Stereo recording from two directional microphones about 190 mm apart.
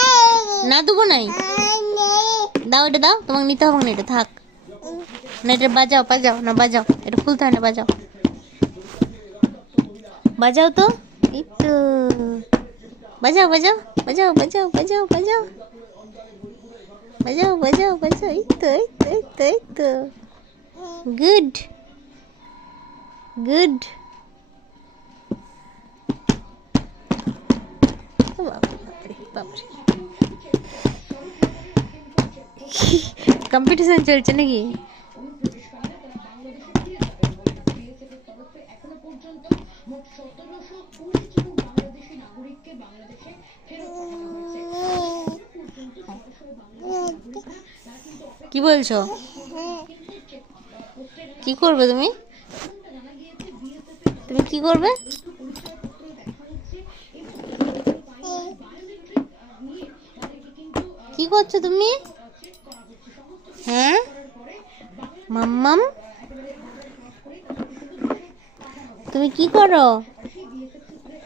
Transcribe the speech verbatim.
না দেবো নাই, দাও এটা দাও, তোমাকে নিতে হবে না, এটা থাক না, এটা বাজাও বাজাও না, বাজাও, এটা খুলতে হয় না, বাজাও বাজাও তো, এই তো বাজাও বাজাও বাজাও বাজাও বাজাও বাজাও বাজাও বাজাও বাজাও, এই তো এই তো এই তো এই তো, গুড গুড। কম্পিটিশন চলছে নাকি? কি বলছো? কি করবে তুমি? তুমি কি করবে? কি করছো তুমি? হ্যাঁ মাম্মাম, তুমি কি করো?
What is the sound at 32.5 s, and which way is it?
Wheeze, 35° right (ahead or behind).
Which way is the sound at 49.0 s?
15° left (ahead or behind).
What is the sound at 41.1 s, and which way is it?
Hands, 5° right (ahead or behind).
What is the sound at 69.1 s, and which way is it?
Speech, 20° right (ahead or behind).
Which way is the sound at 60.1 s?
20° left (ahead or behind).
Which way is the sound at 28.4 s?
35° right (ahead or behind).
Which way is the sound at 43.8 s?
15° left (ahead or behind).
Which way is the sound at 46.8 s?
15° left (ahead or behind).